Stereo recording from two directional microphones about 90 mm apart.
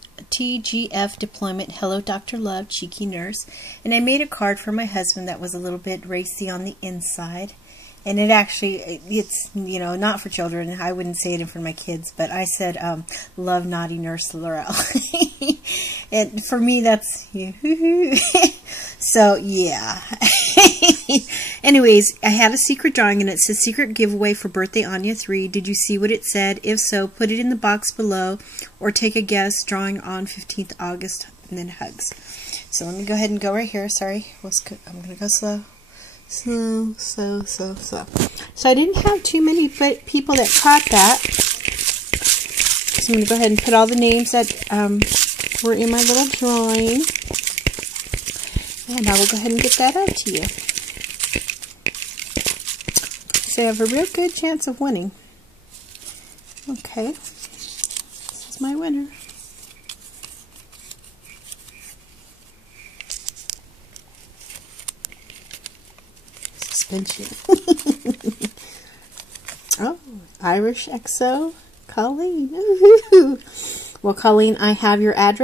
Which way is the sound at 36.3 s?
35° left (ahead or behind).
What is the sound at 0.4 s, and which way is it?
Speech, 45° left (ahead or behind).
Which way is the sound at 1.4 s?
55° left (ahead or behind).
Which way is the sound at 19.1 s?
30° left (ahead or behind).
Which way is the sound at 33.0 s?
30° left (ahead or behind).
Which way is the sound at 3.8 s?
30° left (ahead or behind).